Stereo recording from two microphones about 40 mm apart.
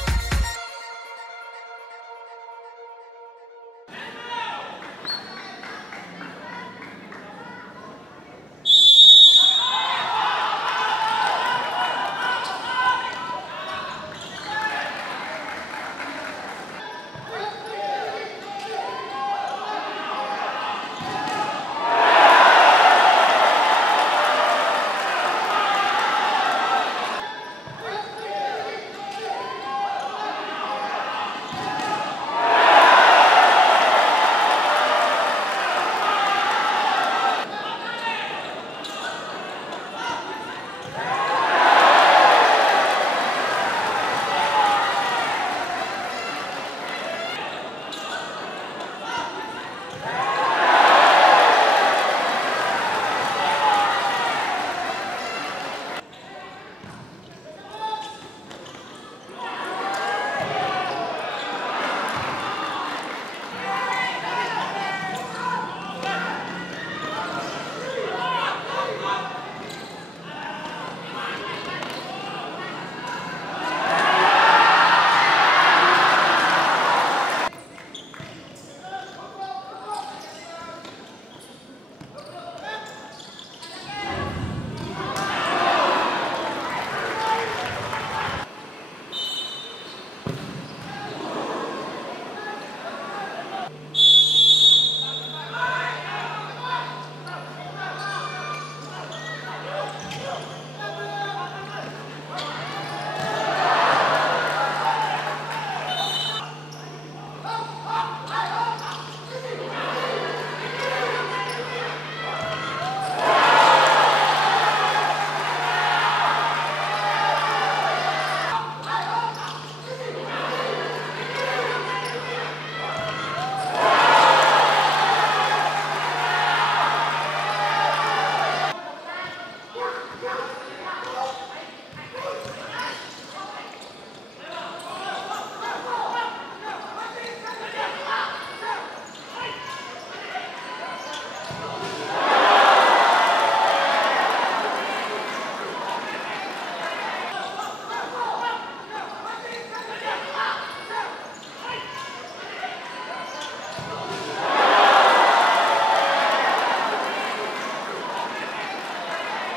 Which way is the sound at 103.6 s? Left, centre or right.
Centre.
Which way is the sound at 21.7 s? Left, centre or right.
Left.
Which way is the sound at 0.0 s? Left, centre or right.
Centre.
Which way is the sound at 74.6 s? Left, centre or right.
Left.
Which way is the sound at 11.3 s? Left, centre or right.
Centre.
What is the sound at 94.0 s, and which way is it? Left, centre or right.
Whistle, centre.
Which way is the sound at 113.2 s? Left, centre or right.
Centre.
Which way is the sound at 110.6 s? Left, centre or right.
Centre.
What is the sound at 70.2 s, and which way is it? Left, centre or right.
Run, centre.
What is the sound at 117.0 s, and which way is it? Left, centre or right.
Music, centre.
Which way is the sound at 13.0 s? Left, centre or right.
Centre.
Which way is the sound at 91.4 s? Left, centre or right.
Centre.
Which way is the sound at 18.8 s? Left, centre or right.
Centre.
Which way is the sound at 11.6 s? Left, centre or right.
Left.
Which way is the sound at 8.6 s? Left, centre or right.
Centre.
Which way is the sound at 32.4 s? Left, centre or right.
Left.